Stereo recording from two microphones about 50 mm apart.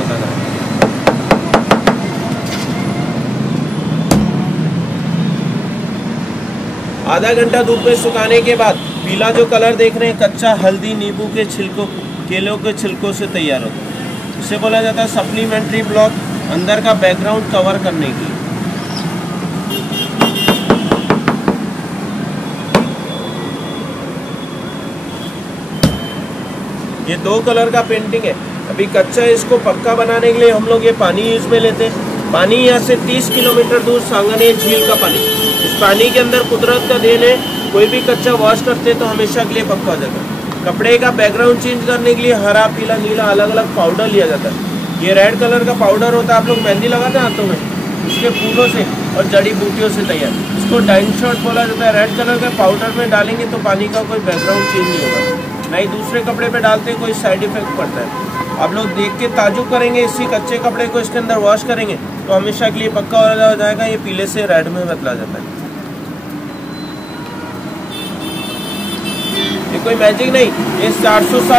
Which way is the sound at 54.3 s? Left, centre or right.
Centre.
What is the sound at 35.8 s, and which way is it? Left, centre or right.
Speech, centre.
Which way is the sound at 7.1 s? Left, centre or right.
Centre.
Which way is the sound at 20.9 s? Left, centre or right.
Centre.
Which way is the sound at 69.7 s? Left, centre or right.
Centre.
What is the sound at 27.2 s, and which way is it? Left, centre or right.
Speech, centre.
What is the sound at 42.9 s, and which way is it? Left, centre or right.
Speech, left.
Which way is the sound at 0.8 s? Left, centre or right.
Centre.